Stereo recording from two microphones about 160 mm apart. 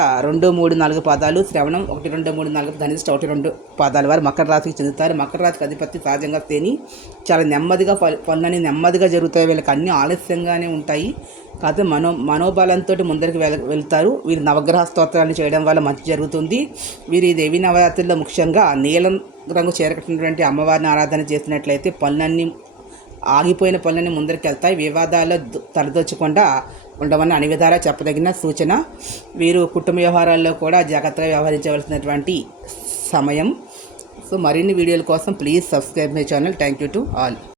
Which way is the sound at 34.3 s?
65° right (ahead or behind).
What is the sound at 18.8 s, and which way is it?
Speech, 55° right (ahead or behind).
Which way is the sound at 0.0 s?
45° right (ahead or behind).